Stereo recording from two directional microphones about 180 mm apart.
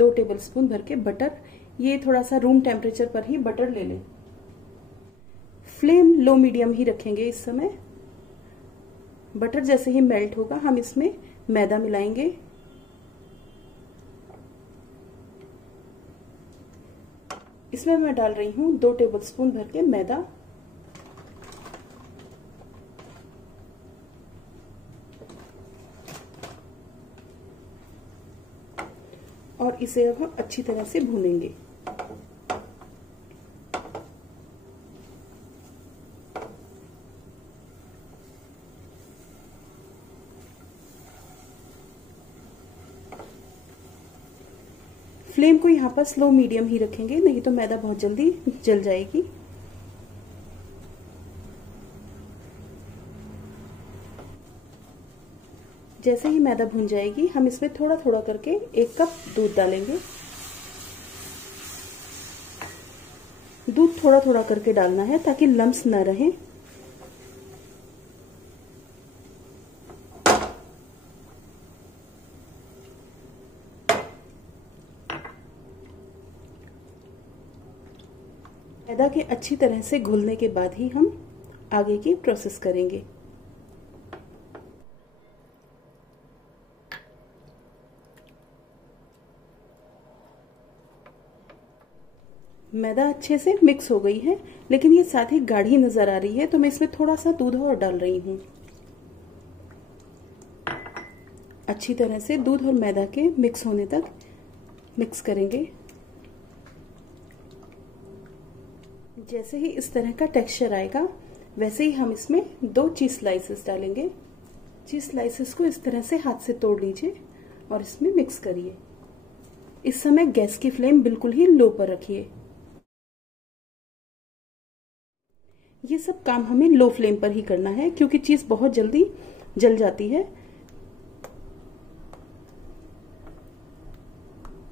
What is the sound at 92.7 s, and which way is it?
A woman's voice, 45° left (ahead or behind).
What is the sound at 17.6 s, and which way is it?
A woman's voice, 45° left (ahead or behind).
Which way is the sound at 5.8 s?
50° left (ahead or behind).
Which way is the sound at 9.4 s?
50° left (ahead or behind).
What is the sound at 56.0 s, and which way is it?
A woman's voice, 45° left (ahead or behind).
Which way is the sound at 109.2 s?
45° left (ahead or behind).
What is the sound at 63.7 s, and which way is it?
A woman's voice, 45° left (ahead or behind).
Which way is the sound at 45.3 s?
45° left (ahead or behind).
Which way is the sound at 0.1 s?
50° left (ahead or behind).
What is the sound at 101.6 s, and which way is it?
A woman's voice, 45° left (ahead or behind).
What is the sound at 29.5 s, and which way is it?
Speech, 45° left (ahead or behind).